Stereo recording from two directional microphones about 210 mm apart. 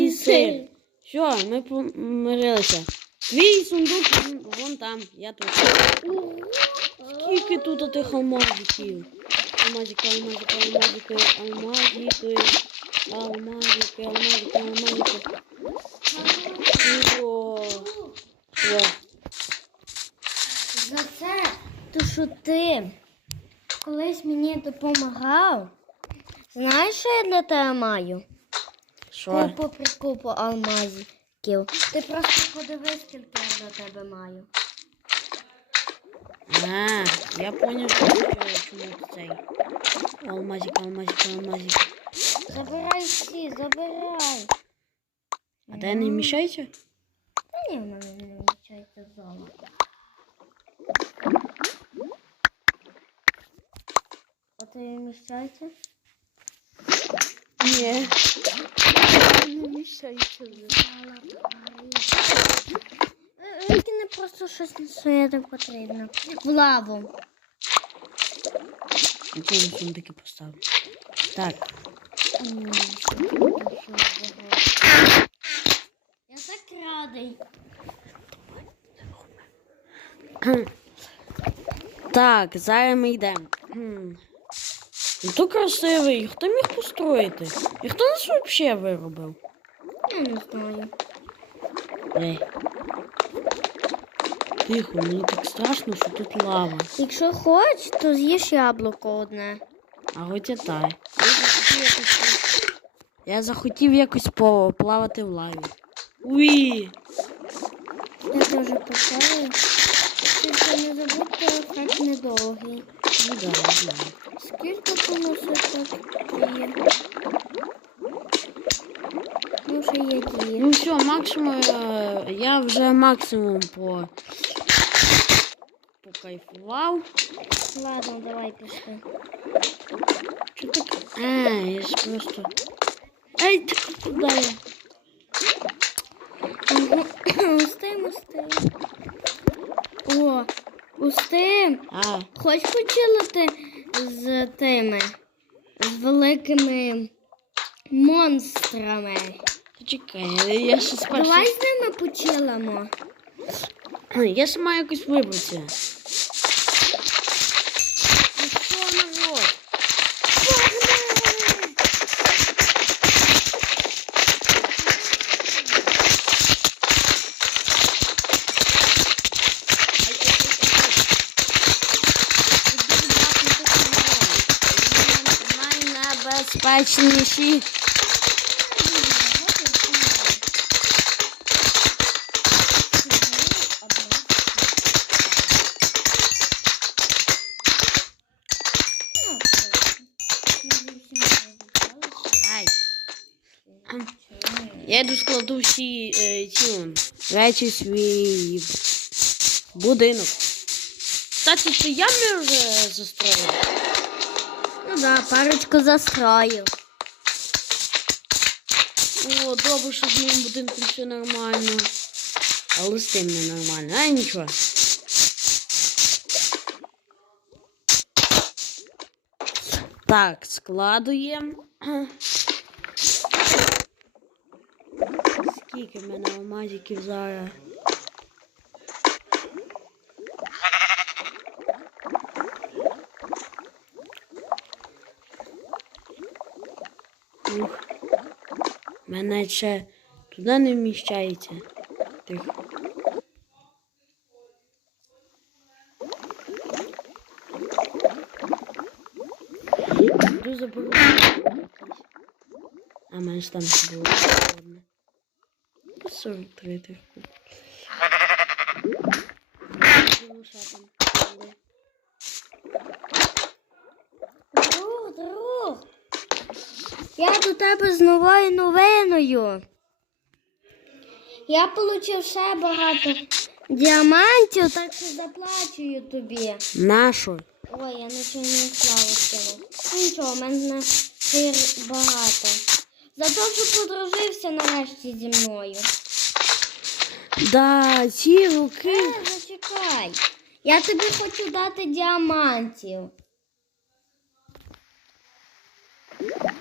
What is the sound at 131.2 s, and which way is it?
A child's voice, 5° left (ahead or behind).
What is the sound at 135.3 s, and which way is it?
Splash, 60° left (ahead or behind).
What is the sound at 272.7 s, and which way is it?
Speech, 55° left (ahead or behind).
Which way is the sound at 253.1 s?
20° right (ahead or behind).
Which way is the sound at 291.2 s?
30° left (ahead or behind).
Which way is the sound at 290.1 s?
55° left (ahead or behind).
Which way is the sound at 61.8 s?
55° left (ahead or behind).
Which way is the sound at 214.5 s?
55° left (ahead or behind).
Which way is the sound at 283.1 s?
25° left (ahead or behind).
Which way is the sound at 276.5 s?
55° left (ahead or behind).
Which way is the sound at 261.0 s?
55° left (ahead or behind).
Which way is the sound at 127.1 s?
60° left (ahead or behind).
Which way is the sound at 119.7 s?
45° left (ahead or behind).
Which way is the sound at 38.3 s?
55° left (ahead or behind).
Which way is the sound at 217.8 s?
55° left (ahead or behind).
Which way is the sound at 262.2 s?
55° left (ahead or behind).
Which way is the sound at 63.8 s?
40° left (ahead or behind).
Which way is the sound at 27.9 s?
35° left (ahead or behind).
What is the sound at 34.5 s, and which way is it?
Crushing, 60° left (ahead or behind).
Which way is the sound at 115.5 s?
60° left (ahead or behind).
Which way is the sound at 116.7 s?
60° left (ahead or behind).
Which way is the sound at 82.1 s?
50° left (ahead or behind).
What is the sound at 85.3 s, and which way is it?
Speech, centre (ahead or behind).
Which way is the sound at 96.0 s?
60° left (ahead or behind).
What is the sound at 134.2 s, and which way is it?
A child's voice, 55° left (ahead or behind).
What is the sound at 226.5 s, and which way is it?
Speech, 15° right (ahead or behind).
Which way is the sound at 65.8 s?
55° left (ahead or behind).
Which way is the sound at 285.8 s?
55° left (ahead or behind).